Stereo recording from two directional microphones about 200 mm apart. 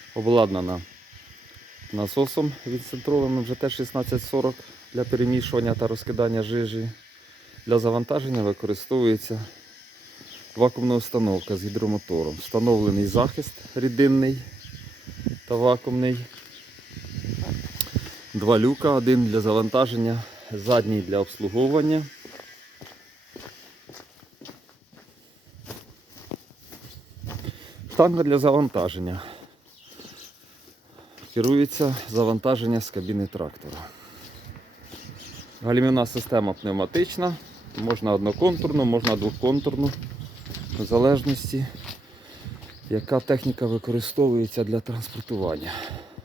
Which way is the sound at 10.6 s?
25° right (ahead or behind).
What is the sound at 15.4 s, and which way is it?
Speech, 20° right (ahead or behind).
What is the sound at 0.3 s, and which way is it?
Speech, 25° right (ahead or behind).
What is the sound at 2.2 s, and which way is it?
Speech, 20° right (ahead or behind).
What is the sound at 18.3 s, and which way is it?
Speech, 20° right (ahead or behind).